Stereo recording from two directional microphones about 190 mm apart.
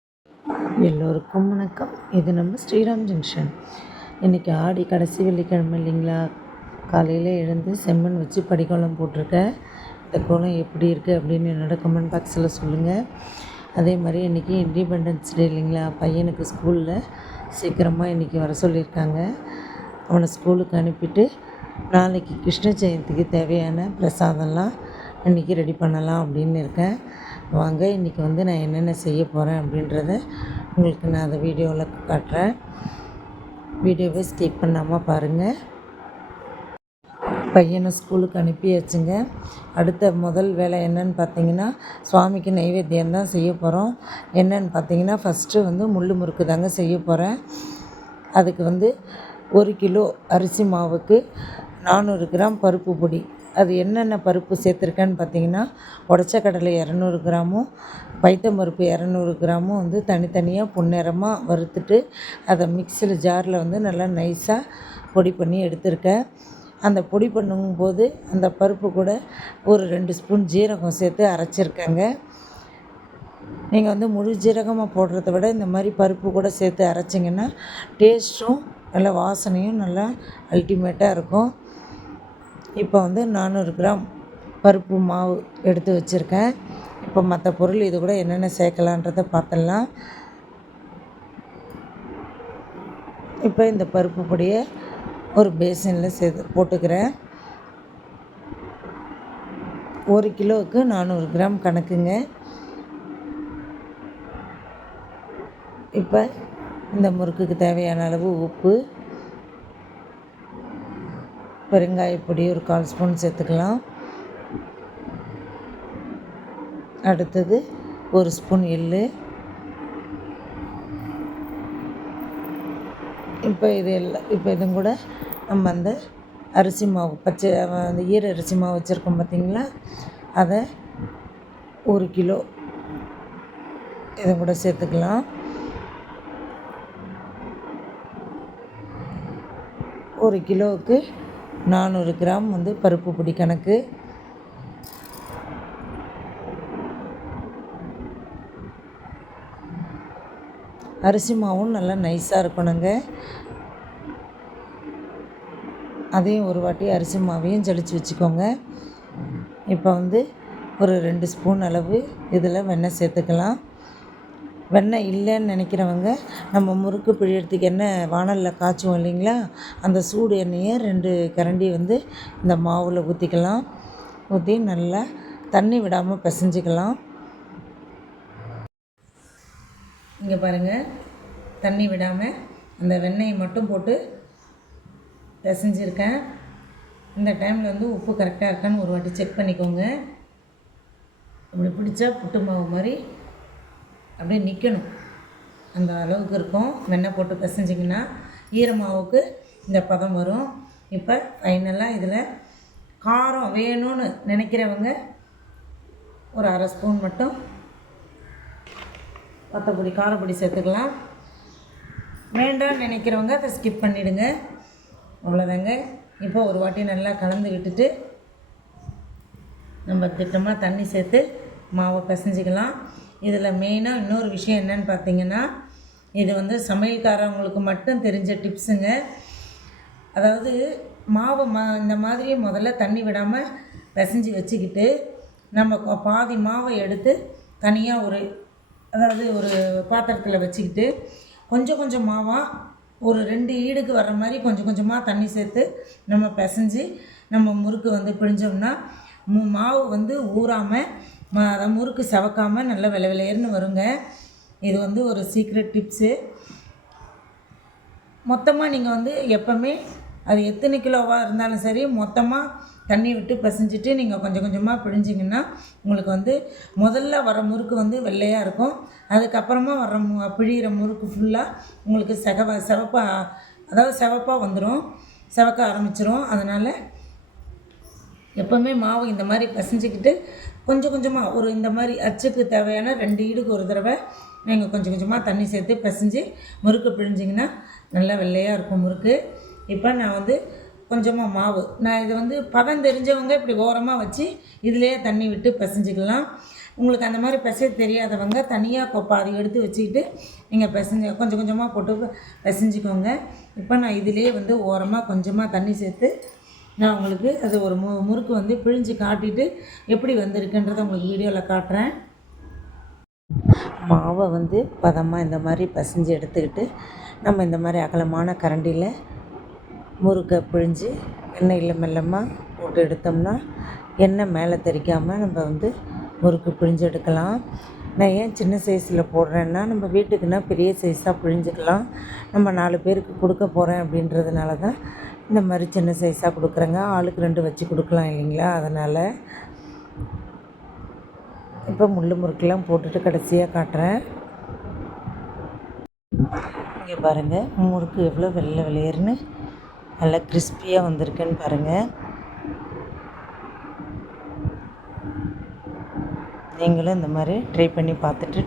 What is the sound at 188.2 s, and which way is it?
A woman's voice, 60° right (ahead or behind).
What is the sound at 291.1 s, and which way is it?
A woman's voice, 55° right (ahead or behind).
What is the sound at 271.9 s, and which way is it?
A woman's voice, 60° right (ahead or behind).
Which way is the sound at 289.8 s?
55° right (ahead or behind).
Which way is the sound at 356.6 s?
5° left (ahead or behind).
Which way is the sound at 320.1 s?
5° left (ahead or behind).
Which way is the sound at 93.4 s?
Centre (ahead or behind).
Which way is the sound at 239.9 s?
50° right (ahead or behind).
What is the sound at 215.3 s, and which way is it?
A woman's voice, 55° right (ahead or behind).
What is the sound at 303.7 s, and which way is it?
Speech, 60° right (ahead or behind).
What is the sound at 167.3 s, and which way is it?
Speech, centre (ahead or behind).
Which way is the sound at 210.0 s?
55° right (ahead or behind).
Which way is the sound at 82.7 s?
5° right (ahead or behind).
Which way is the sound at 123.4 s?
5° left (ahead or behind).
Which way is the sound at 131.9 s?
5° left (ahead or behind).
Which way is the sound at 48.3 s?
5° right (ahead or behind).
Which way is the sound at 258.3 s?
60° right (ahead or behind).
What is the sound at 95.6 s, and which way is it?
Speech, centre (ahead or behind).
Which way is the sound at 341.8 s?
10° left (ahead or behind).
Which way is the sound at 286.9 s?
50° right (ahead or behind).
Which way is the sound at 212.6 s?
55° right (ahead or behind).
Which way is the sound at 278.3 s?
60° right (ahead or behind).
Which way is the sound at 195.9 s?
60° right (ahead or behind).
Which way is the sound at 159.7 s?
Centre (ahead or behind).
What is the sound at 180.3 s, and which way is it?
A woman's voice, 60° right (ahead or behind).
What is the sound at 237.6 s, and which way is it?
A woman's voice, 55° right (ahead or behind).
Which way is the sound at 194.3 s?
60° right (ahead or behind).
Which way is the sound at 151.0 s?
Centre (ahead or behind).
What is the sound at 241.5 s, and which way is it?
A woman's voice, 60° right (ahead or behind).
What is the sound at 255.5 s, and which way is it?
A woman's voice, 60° right (ahead or behind).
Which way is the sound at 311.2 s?
55° right (ahead or behind).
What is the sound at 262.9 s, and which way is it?
A woman's voice, 60° right (ahead or behind).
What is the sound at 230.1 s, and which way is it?
A woman's voice, 60° right (ahead or behind).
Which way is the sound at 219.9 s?
60° right (ahead or behind).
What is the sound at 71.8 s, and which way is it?
A woman's voice, 5° right (ahead or behind).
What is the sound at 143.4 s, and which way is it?
A woman's voice, centre (ahead or behind).